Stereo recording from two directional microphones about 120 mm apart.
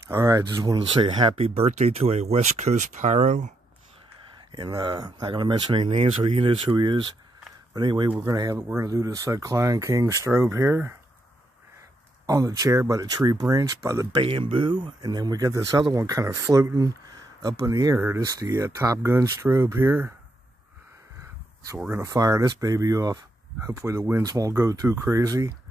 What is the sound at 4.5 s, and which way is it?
Speech, 35° right (ahead or behind).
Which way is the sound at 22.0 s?
30° right (ahead or behind).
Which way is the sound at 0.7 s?
45° right (ahead or behind).